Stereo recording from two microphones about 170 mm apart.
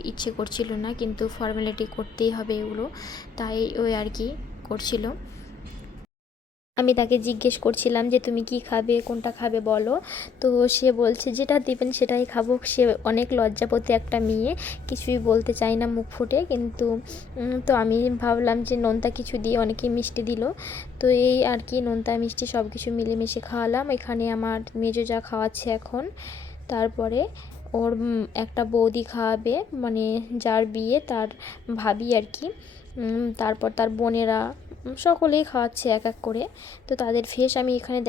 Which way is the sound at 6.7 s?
15° left (ahead or behind).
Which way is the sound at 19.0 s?
10° left (ahead or behind).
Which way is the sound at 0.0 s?
25° left (ahead or behind).